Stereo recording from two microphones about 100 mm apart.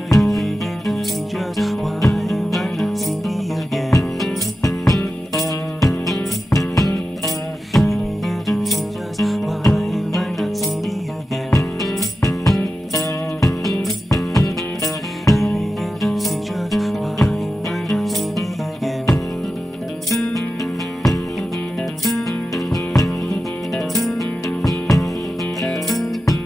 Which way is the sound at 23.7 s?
Centre (ahead or behind).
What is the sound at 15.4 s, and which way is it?
Music, centre (ahead or behind).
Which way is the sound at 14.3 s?
35° left (ahead or behind).